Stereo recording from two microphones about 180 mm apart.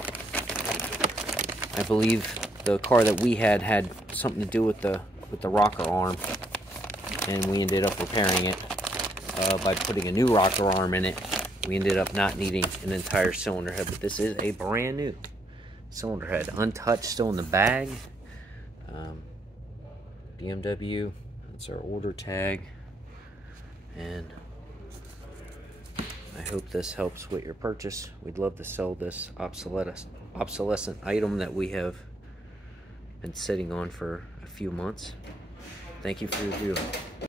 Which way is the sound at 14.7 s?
15° right (ahead or behind).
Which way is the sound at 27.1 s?
15° right (ahead or behind).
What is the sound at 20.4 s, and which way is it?
Speech, 25° left (ahead or behind).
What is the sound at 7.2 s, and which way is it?
Speech, 15° left (ahead or behind).